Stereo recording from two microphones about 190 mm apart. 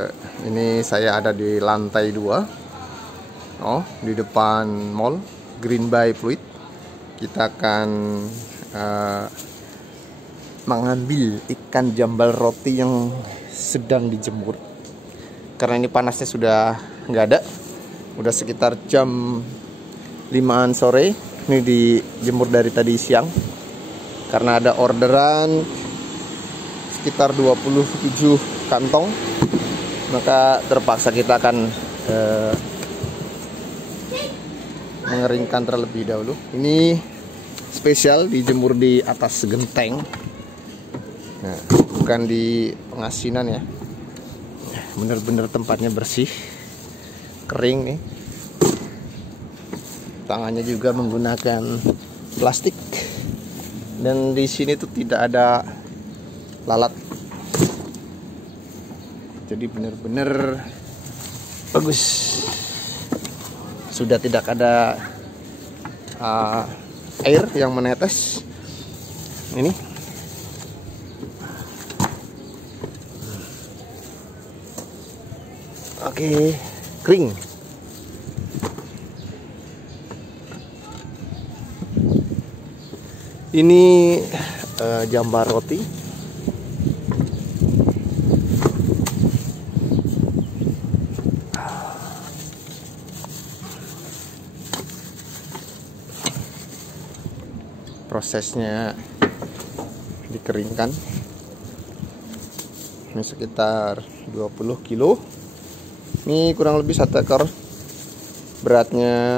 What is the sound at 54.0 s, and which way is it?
Speech, 5° left (ahead or behind).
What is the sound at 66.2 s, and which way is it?
Speech, 10° right (ahead or behind).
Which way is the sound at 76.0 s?
5° right (ahead or behind).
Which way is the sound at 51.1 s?
20° left (ahead or behind).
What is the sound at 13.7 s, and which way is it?
Speech, 35° right (ahead or behind).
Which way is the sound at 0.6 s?
Centre (ahead or behind).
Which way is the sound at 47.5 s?
5° right (ahead or behind).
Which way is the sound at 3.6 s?
Centre (ahead or behind).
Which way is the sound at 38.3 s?
65° left (ahead or behind).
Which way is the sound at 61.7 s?
5° left (ahead or behind).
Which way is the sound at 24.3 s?
5° right (ahead or behind).